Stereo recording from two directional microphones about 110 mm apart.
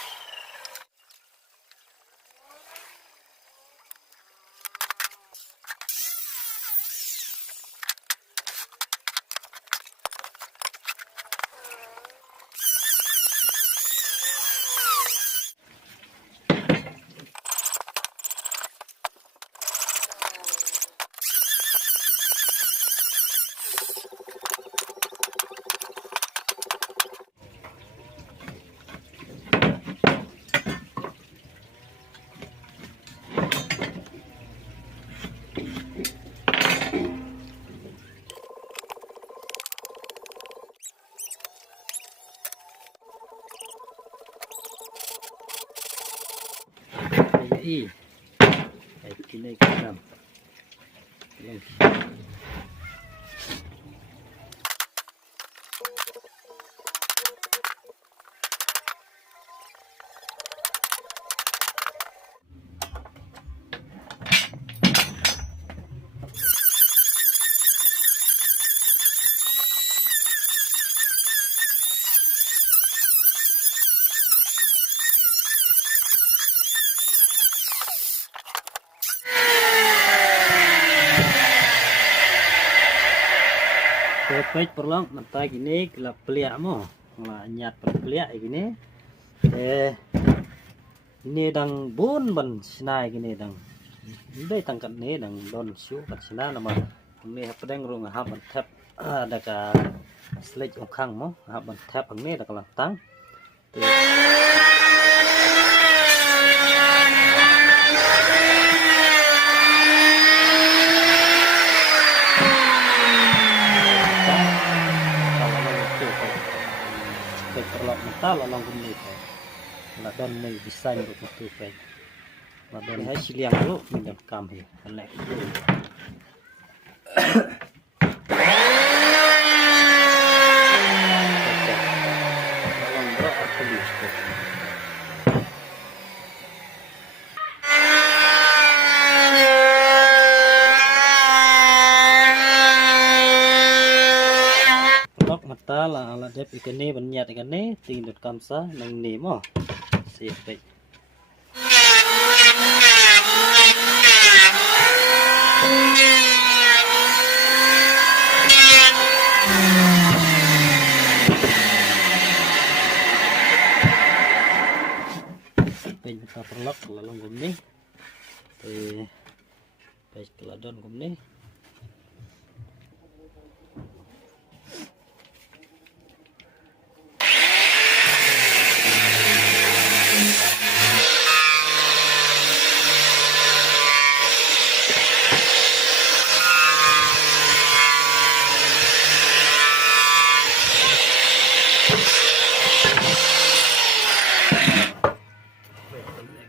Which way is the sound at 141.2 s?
20° right (ahead or behind).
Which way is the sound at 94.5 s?
40° left (ahead or behind).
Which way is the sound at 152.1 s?
10° left (ahead or behind).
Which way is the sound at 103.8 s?
20° right (ahead or behind).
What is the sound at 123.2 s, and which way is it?
Speech, 45° left (ahead or behind).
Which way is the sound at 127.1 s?
20° left (ahead or behind).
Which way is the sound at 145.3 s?
30° left (ahead or behind).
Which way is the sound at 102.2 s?
35° left (ahead or behind).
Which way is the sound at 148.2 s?
35° left (ahead or behind).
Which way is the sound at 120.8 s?
30° left (ahead or behind).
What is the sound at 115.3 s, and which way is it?
Music, 5° right (ahead or behind).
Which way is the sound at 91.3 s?
40° left (ahead or behind).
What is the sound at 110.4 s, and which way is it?
Vacuum cleaner, 5° left (ahead or behind).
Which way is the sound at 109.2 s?
10° right (ahead or behind).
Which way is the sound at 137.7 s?
15° right (ahead or behind).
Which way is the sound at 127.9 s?
15° right (ahead or behind).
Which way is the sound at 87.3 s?
30° left (ahead or behind).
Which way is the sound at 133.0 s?
5° right (ahead or behind).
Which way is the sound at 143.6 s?
Centre (ahead or behind).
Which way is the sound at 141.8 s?
5° right (ahead or behind).